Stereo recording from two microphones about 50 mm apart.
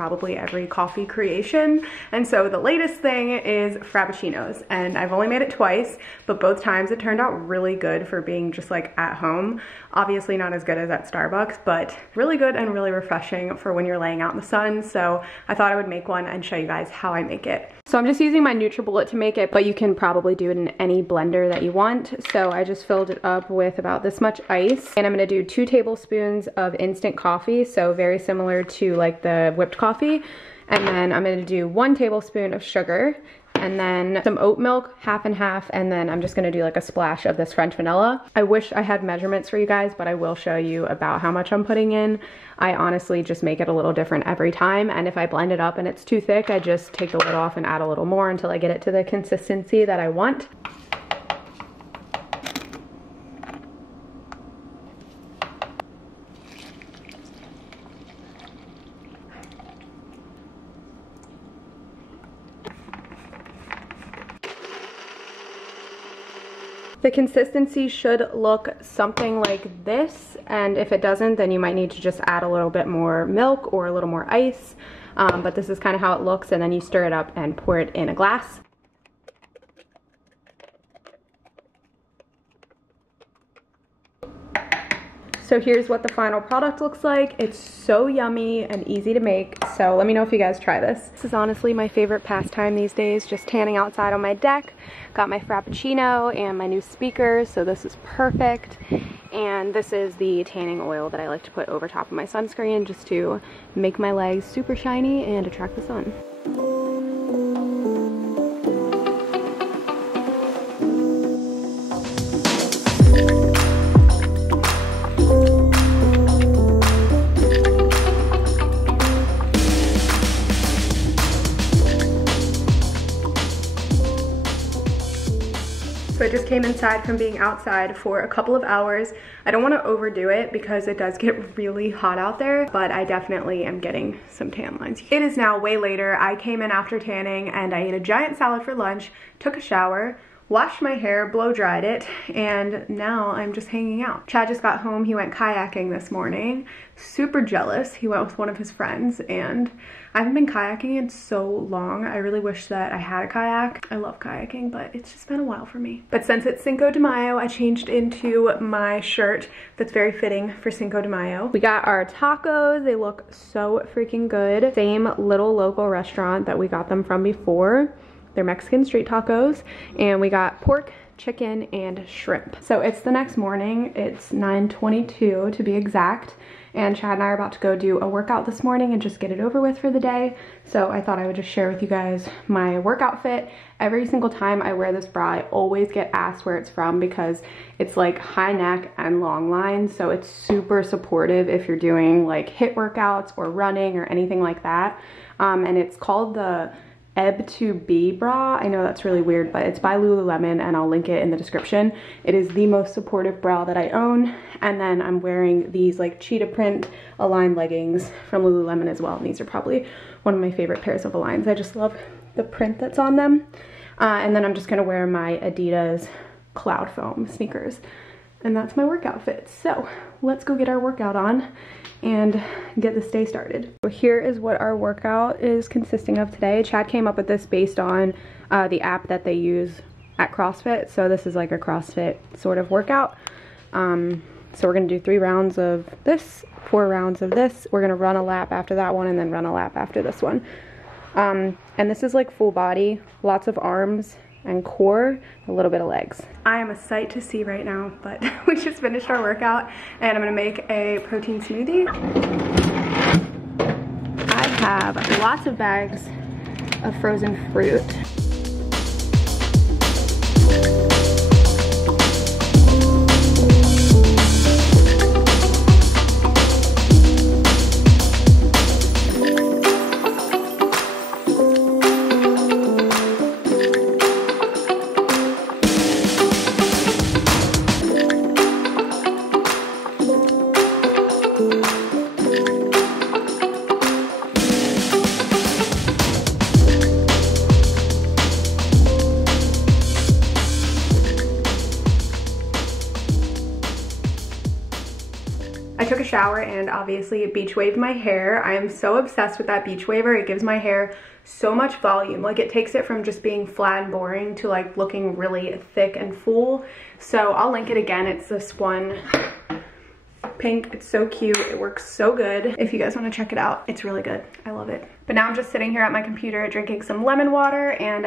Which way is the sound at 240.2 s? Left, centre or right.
Centre.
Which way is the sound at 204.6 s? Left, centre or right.
Centre.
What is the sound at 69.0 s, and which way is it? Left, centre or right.
Speech, left.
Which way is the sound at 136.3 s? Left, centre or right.
Left.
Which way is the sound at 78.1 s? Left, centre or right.
Centre.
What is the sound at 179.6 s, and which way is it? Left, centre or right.
A woman's voice, right.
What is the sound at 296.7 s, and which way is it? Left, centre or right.
Speech, centre.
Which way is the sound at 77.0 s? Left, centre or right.
Left.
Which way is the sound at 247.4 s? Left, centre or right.
Centre.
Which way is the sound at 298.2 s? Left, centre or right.
Centre.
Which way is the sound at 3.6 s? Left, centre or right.
Centre.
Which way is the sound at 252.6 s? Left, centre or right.
Left.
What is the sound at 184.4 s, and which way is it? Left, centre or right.
A woman's voice, centre.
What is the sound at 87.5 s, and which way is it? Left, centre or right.
Speech, centre.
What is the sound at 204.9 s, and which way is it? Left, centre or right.
Speech, centre.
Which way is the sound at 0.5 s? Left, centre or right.
Left.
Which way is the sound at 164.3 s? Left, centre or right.
Left.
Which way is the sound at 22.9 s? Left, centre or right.
Centre.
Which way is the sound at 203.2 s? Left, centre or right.
Centre.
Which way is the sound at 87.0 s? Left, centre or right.
Centre.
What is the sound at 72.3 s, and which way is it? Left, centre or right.
A woman's voice, centre.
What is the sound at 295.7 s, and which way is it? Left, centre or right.
Speech, centre.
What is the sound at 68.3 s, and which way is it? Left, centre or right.
Speech, centre.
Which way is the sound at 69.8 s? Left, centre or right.
Centre.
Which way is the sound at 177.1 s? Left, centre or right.
Centre.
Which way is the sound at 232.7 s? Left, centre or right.
Right.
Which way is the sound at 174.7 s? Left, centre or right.
Left.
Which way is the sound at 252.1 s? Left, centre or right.
Left.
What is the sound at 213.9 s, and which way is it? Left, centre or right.
Speech, centre.